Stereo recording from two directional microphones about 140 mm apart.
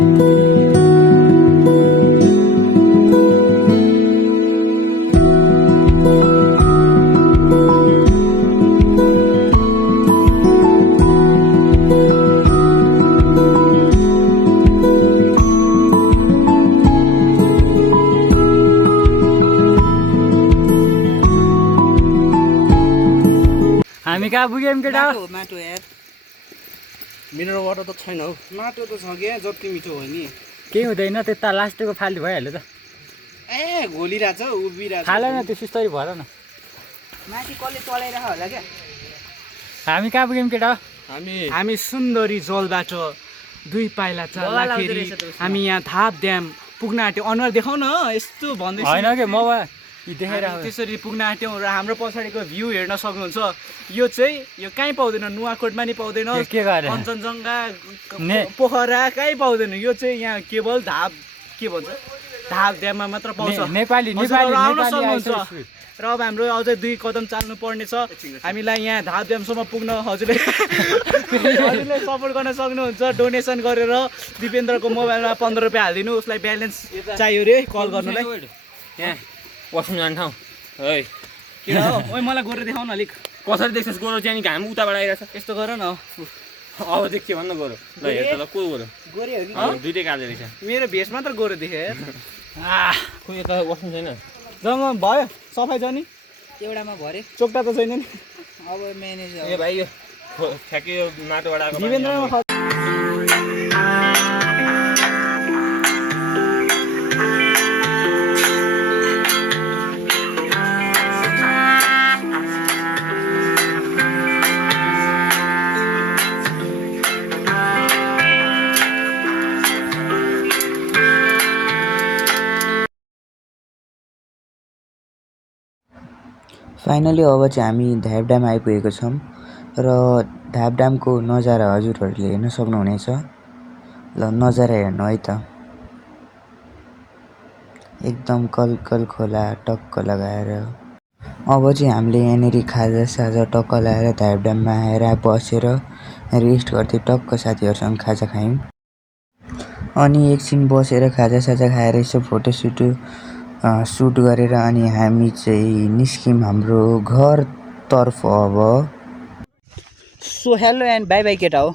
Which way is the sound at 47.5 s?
40° left (ahead or behind).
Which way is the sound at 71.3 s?
35° right (ahead or behind).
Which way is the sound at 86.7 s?
15° right (ahead or behind).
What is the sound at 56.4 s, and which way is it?
A man's voice, 15° right (ahead or behind).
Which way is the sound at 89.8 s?
10° right (ahead or behind).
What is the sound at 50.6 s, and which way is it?
Speech, centre (ahead or behind).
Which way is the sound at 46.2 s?
10° left (ahead or behind).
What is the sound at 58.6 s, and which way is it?
Speech, 25° left (ahead or behind).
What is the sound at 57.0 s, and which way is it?
Speech, 10° left (ahead or behind).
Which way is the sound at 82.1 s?
5° right (ahead or behind).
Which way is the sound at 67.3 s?
Centre (ahead or behind).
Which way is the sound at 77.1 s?
50° left (ahead or behind).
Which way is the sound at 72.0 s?
Centre (ahead or behind).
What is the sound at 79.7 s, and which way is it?
Speech, 30° left (ahead or behind).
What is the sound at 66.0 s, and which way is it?
Speech, 20° left (ahead or behind).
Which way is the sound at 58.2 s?
15° right (ahead or behind).